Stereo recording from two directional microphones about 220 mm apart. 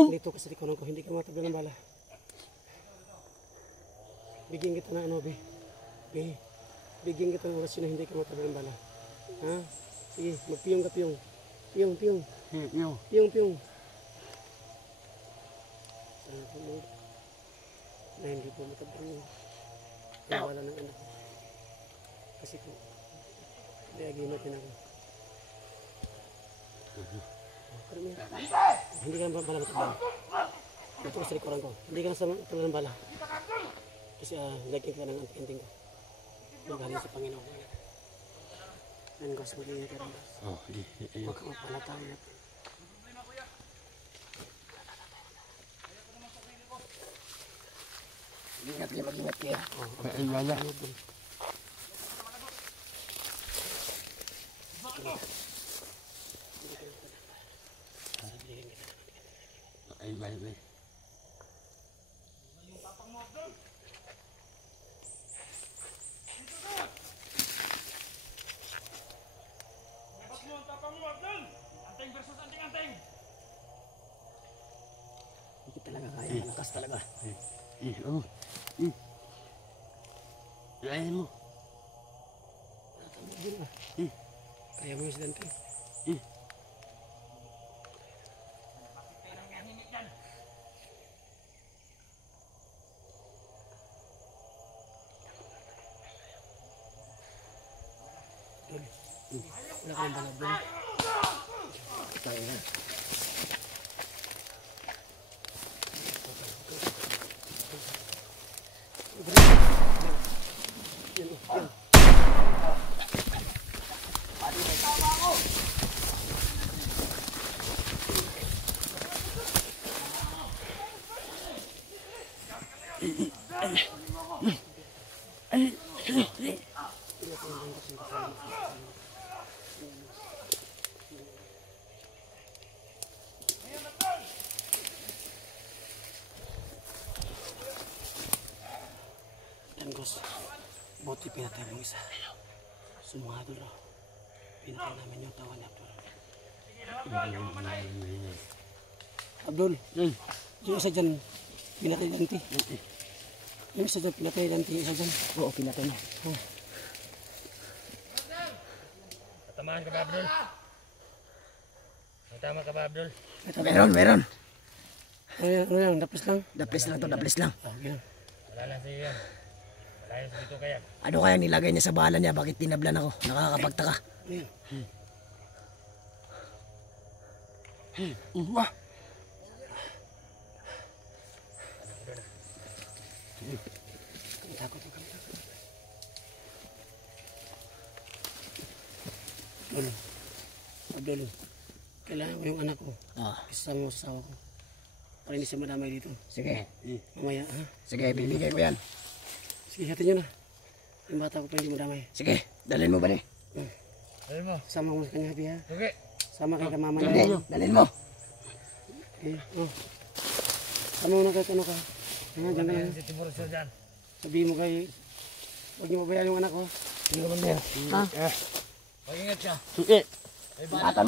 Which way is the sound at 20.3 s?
5° right (ahead or behind).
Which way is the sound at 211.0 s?
40° right (ahead or behind).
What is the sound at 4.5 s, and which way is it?
Speech, 35° right (ahead or behind).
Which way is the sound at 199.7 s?
40° right (ahead or behind).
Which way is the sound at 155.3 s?
30° left (ahead or behind).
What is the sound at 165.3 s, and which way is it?
Speech, 40° right (ahead or behind).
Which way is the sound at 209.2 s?
45° right (ahead or behind).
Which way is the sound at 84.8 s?
40° right (ahead or behind).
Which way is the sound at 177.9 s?
Centre (ahead or behind).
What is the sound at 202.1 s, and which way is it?
Speech, 50° left (ahead or behind).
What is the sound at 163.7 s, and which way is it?
Speech, 50° left (ahead or behind).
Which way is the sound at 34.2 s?
25° right (ahead or behind).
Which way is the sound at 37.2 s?
15° right (ahead or behind).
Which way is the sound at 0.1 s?
35° right (ahead or behind).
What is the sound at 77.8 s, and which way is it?
Speech, 10° left (ahead or behind).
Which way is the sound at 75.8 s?
35° left (ahead or behind).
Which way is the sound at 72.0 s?
25° left (ahead or behind).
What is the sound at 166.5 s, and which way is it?
Speech, 50° left (ahead or behind).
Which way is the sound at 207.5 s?
45° left (ahead or behind).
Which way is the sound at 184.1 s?
45° right (ahead or behind).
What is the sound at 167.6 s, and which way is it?
Speech, 40° right (ahead or behind).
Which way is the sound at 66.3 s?
30° left (ahead or behind).